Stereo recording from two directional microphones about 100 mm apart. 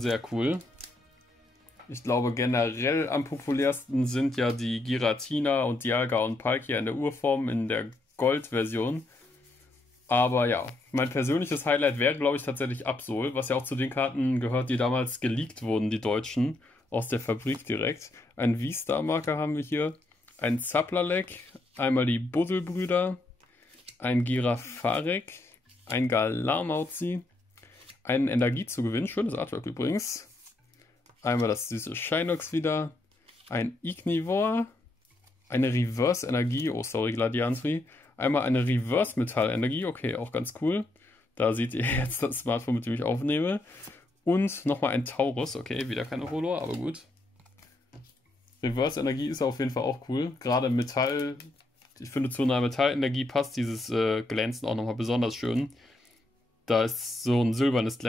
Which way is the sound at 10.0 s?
20° left (ahead or behind).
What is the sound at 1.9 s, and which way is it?
Speech, 25° left (ahead or behind).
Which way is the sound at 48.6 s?
45° left (ahead or behind).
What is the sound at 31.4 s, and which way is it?
Speech, 25° left (ahead or behind).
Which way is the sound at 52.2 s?
15° left (ahead or behind).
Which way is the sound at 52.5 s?
5° left (ahead or behind).